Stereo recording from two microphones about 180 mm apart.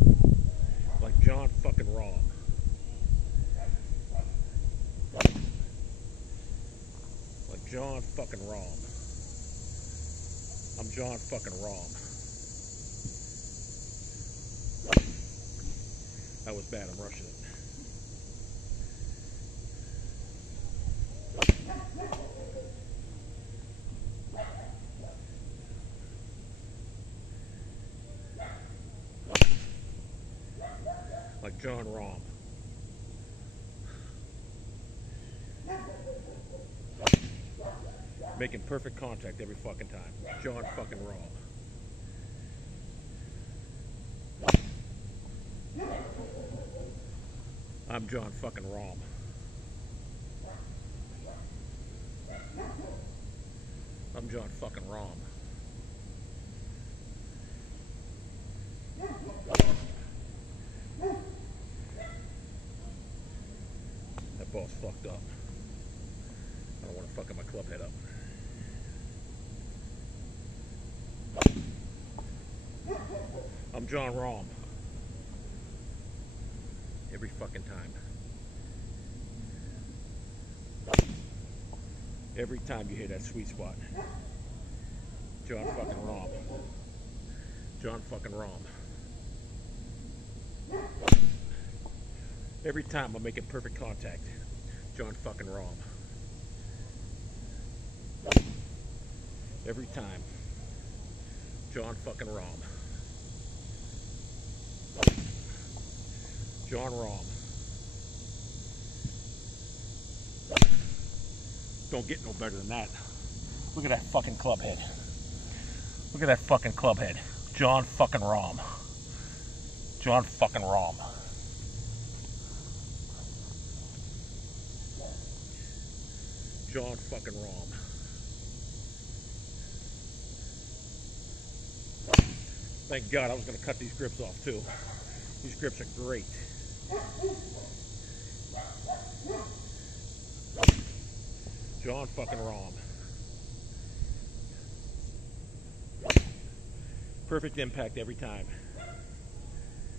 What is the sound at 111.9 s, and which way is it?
Speech, centre (ahead or behind).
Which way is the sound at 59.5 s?
10° right (ahead or behind).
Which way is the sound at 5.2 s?
10° right (ahead or behind).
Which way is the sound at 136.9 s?
55° left (ahead or behind).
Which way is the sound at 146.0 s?
10° right (ahead or behind).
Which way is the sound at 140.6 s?
10° right (ahead or behind).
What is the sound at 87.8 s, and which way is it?
Speech, centre (ahead or behind).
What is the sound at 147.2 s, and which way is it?
Speech, 5° left (ahead or behind).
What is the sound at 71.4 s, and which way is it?
Whip, 10° right (ahead or behind).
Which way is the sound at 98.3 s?
15° right (ahead or behind).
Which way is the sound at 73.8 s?
Centre (ahead or behind).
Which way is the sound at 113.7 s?
20° right (ahead or behind).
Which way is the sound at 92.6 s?
5° left (ahead or behind).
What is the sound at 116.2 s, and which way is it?
Cricket, 10° right (ahead or behind).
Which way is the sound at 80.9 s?
15° right (ahead or behind).